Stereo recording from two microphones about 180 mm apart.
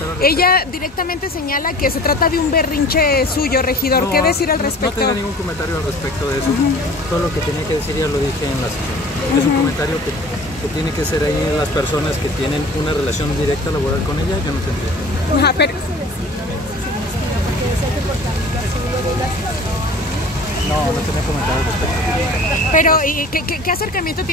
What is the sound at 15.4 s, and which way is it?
Speech, 65° left (ahead or behind).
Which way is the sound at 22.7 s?
50° left (ahead or behind).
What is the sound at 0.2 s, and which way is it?
Speech, 55° left (ahead or behind).